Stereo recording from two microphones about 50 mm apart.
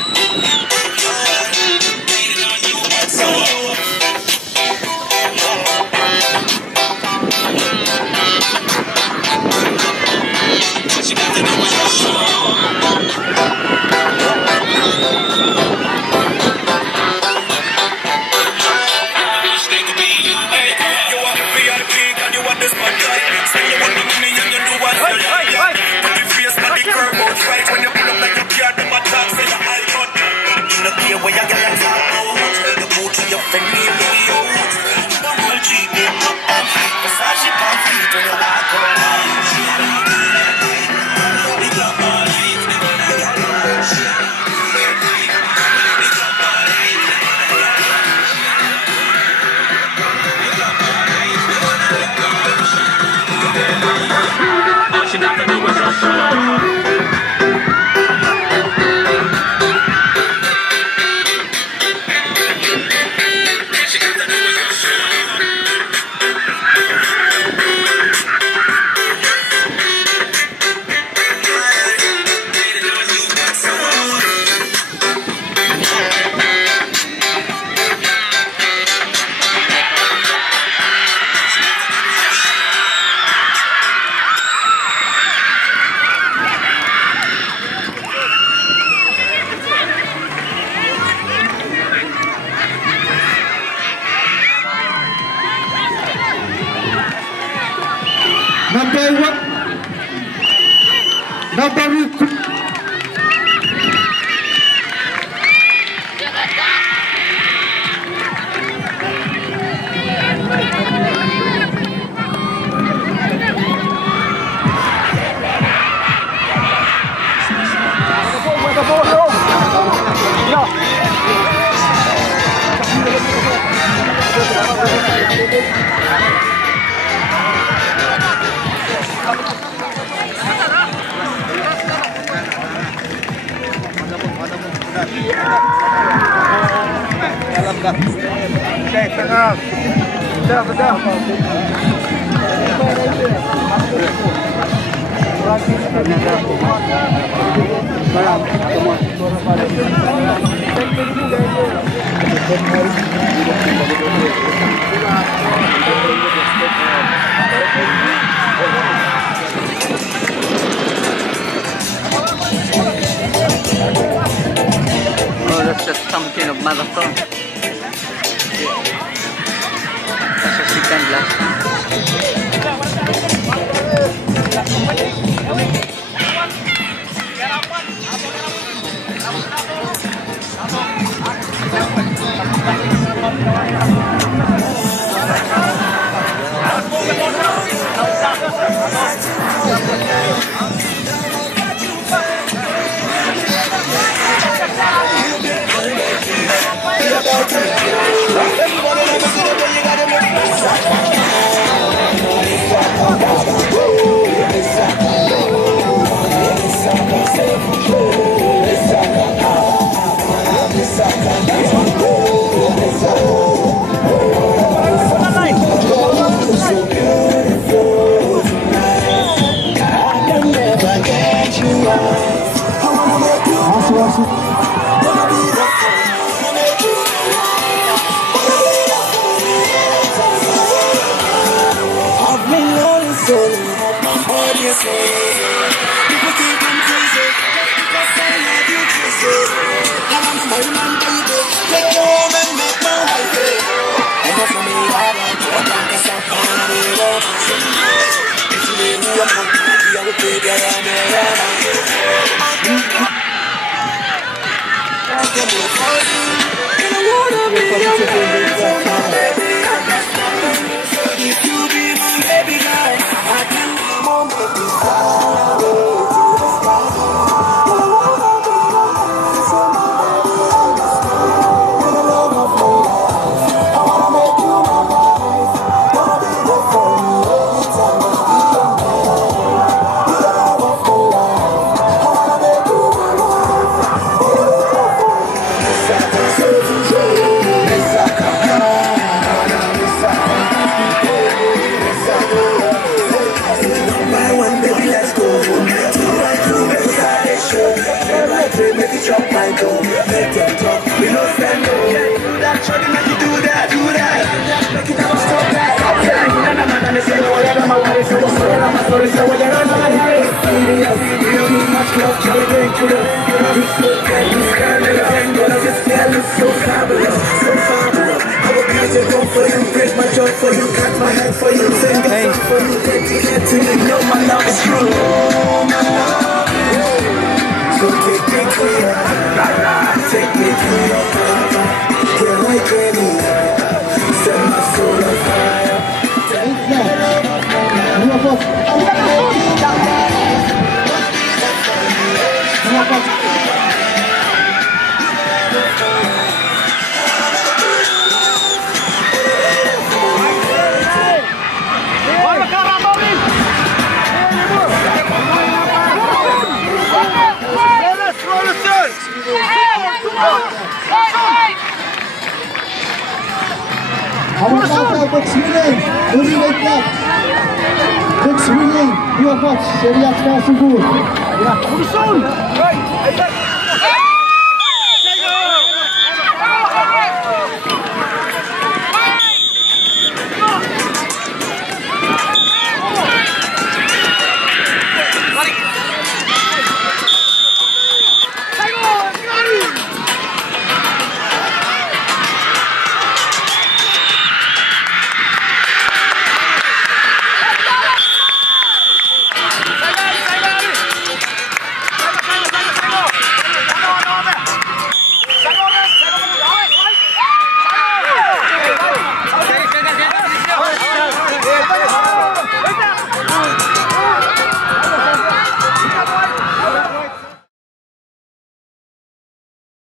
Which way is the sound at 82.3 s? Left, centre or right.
Centre.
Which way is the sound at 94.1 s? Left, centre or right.
Left.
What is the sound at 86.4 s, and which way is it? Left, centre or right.
Run, left.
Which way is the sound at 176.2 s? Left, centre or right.
Right.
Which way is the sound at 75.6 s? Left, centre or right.
Centre.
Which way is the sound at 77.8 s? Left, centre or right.
Centre.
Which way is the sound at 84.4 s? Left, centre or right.
Centre.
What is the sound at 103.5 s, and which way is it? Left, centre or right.
Goose, centre.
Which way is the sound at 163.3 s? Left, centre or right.
Left.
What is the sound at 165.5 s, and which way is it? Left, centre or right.
Music, centre.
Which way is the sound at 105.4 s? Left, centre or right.
Centre.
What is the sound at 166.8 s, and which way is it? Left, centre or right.
Music, left.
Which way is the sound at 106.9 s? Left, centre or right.
Right.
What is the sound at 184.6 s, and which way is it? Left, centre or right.
Music, left.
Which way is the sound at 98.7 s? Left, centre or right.
Right.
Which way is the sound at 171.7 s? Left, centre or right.
Left.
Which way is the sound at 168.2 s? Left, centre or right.
Left.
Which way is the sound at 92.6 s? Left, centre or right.
Left.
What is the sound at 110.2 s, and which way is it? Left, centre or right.
Run, centre.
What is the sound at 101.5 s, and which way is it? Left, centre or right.
A man's voice, right.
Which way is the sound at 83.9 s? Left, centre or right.
Centre.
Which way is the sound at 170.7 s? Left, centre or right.
Centre.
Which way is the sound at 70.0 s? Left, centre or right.
Right.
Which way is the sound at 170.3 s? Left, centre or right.
Right.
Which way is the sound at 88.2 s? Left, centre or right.
Left.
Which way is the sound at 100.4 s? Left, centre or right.
Centre.